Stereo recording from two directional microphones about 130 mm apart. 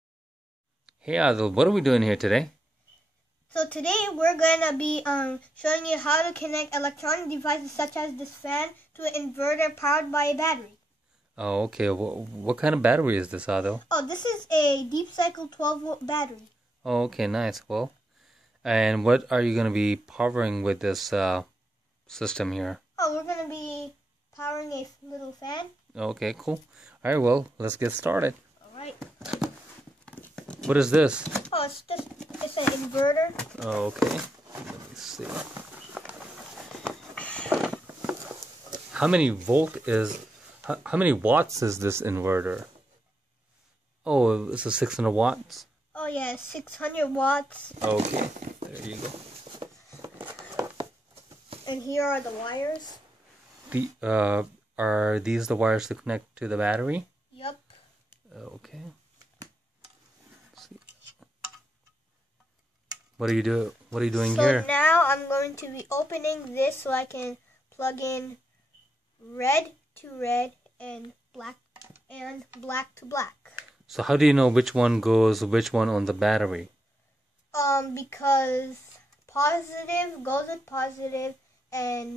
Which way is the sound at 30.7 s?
10° right (ahead or behind).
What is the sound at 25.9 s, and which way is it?
Speech, centre (ahead or behind).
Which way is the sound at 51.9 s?
20° left (ahead or behind).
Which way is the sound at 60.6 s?
Centre (ahead or behind).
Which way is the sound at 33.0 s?
30° left (ahead or behind).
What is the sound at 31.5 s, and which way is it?
Speech, 45° left (ahead or behind).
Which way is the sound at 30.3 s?
5° left (ahead or behind).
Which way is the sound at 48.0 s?
55° right (ahead or behind).